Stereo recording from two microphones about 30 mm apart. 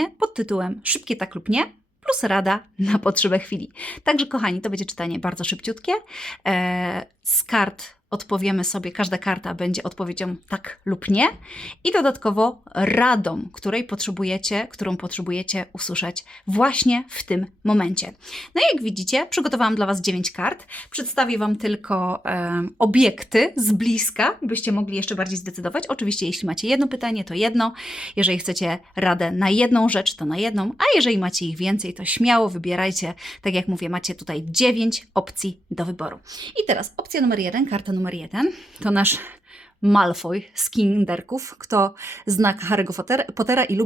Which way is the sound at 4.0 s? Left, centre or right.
Left.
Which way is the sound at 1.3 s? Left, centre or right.
Right.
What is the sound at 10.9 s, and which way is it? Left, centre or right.
Speech, left.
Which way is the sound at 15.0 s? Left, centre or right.
Left.